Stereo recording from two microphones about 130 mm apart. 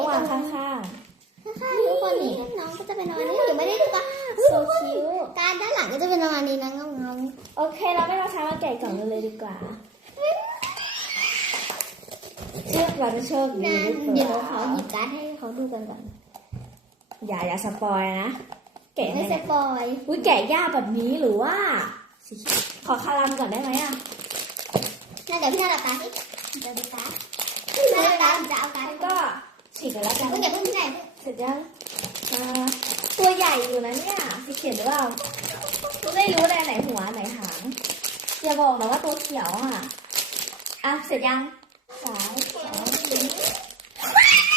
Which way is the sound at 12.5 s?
35° right (ahead or behind).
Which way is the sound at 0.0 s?
30° right (ahead or behind).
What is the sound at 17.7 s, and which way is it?
A child's voice, 30° right (ahead or behind).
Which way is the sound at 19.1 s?
35° right (ahead or behind).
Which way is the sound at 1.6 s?
40° right (ahead or behind).